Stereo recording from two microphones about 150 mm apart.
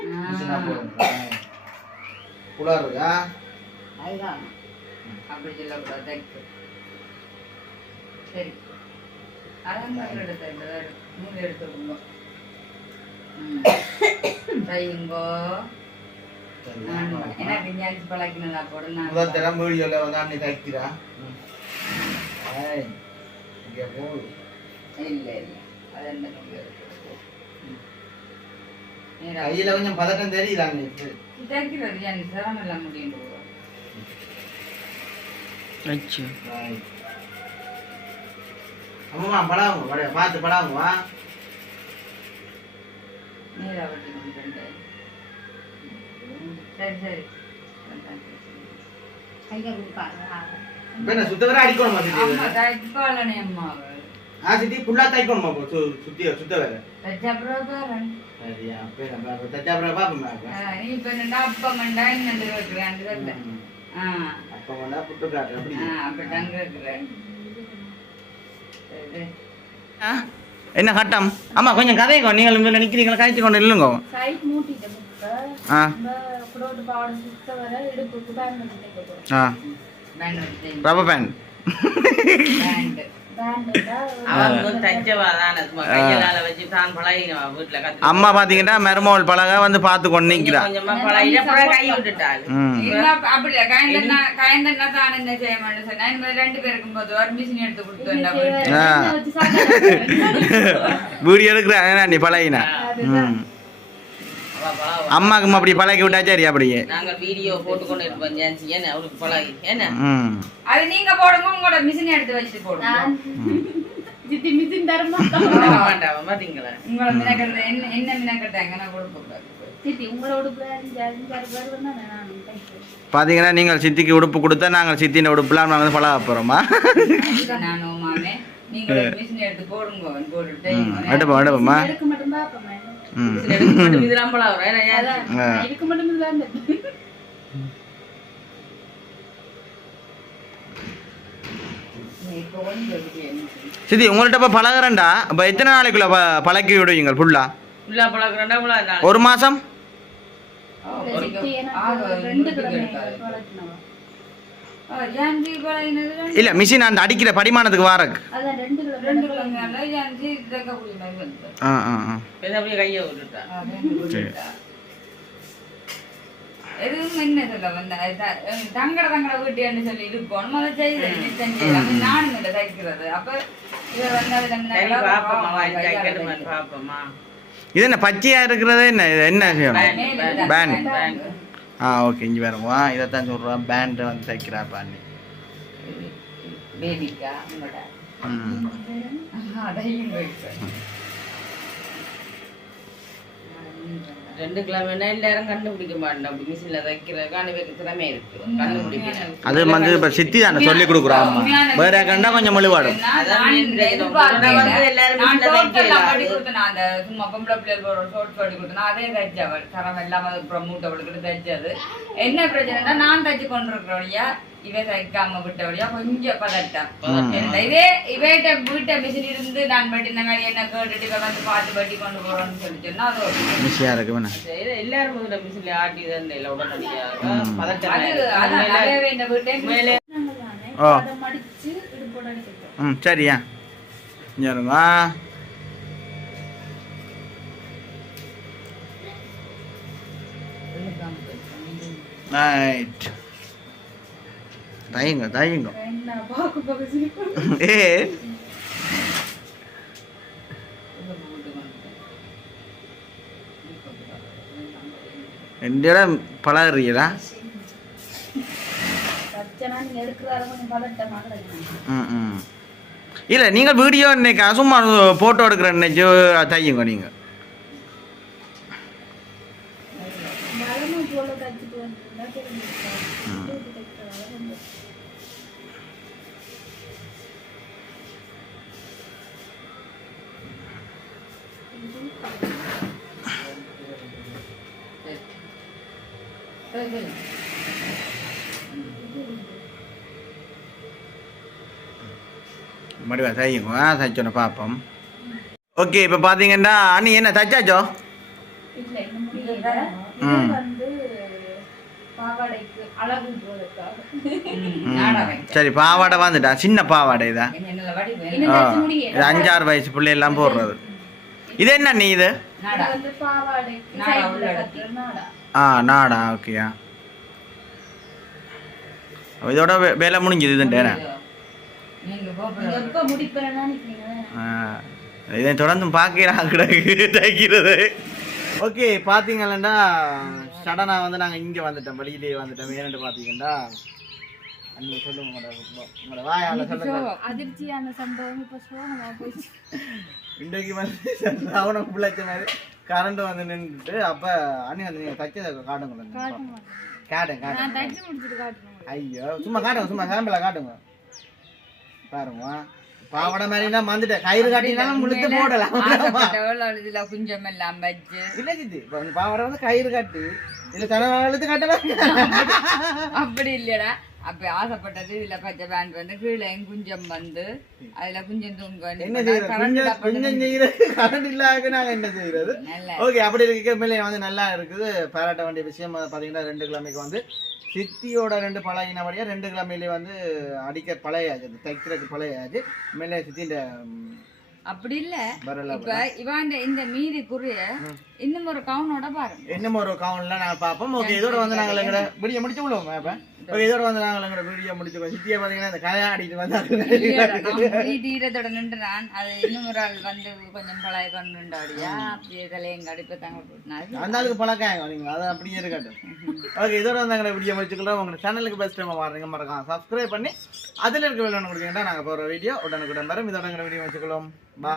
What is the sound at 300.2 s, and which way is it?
A man's voice, 15° right (ahead or behind).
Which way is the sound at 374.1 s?
20° right (ahead or behind).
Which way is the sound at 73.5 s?
15° right (ahead or behind).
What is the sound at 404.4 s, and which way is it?
Speech, 10° left (ahead or behind).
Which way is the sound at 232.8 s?
5° right (ahead or behind).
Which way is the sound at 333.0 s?
10° right (ahead or behind).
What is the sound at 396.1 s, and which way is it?
Speech, 10° left (ahead or behind).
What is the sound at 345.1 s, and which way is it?
Speech, 10° left (ahead or behind).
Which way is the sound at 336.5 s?
10° right (ahead or behind).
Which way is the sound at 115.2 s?
10° right (ahead or behind).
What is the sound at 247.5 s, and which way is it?
Speech, centre (ahead or behind).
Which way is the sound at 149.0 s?
10° right (ahead or behind).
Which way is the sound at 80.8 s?
5° right (ahead or behind).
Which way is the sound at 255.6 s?
10° right (ahead or behind).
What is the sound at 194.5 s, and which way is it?
A woman's voice, 35° right (ahead or behind).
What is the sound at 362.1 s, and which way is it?
A man's voice, 15° right (ahead or behind).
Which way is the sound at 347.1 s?
10° right (ahead or behind).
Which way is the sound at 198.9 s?
10° right (ahead or behind).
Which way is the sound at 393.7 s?
15° right (ahead or behind).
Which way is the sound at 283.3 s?
Centre (ahead or behind).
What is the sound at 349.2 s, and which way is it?
A man's voice, 15° right (ahead or behind).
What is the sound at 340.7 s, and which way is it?
A man's voice, 10° right (ahead or behind).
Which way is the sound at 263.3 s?
10° right (ahead or behind).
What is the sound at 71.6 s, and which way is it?
Speech, 35° right (ahead or behind).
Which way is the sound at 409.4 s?
10° left (ahead or behind).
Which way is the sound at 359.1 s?
15° left (ahead or behind).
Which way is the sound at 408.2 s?
10° right (ahead or behind).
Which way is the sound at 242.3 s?
5° right (ahead or behind).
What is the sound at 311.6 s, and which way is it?
A man's voice, 15° right (ahead or behind).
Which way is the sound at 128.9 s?
10° right (ahead or behind).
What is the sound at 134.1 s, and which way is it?
Speech, 25° right (ahead or behind).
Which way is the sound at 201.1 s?
5° right (ahead or behind).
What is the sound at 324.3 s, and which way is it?
A man's voice, centre (ahead or behind).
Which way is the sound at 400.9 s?
Centre (ahead or behind).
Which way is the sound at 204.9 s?
30° right (ahead or behind).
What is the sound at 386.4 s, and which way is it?
A woman's voice, 35° right (ahead or behind).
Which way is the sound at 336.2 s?
Centre (ahead or behind).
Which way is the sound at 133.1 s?
10° right (ahead or behind).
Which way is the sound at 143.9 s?
15° right (ahead or behind).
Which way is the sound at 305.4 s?
5° right (ahead or behind).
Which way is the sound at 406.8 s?
15° right (ahead or behind).